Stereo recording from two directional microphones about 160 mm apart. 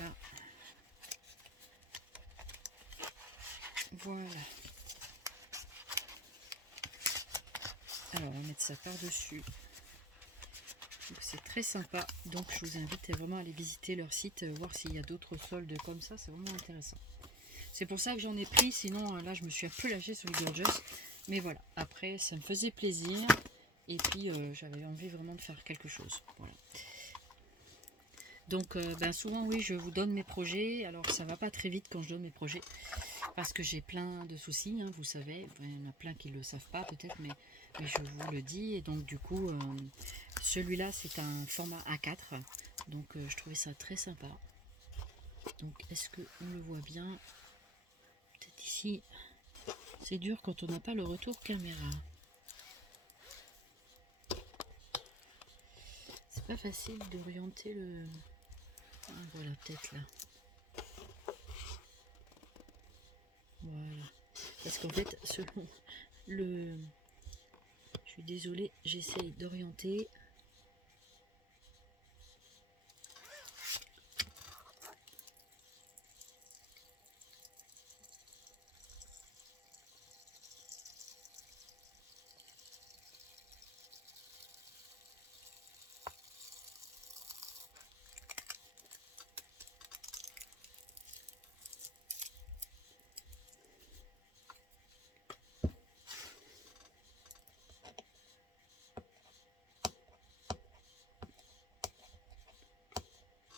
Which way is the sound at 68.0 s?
60° right (ahead or behind).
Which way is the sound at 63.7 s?
50° right (ahead or behind).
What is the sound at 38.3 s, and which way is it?
Speech, 65° right (ahead or behind).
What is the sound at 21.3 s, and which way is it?
Speech, 65° right (ahead or behind).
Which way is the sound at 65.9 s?
60° right (ahead or behind).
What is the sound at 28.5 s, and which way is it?
Speech, 60° right (ahead or behind).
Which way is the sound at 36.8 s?
10° left (ahead or behind).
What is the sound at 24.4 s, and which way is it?
Speech, 60° right (ahead or behind).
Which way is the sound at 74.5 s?
15° right (ahead or behind).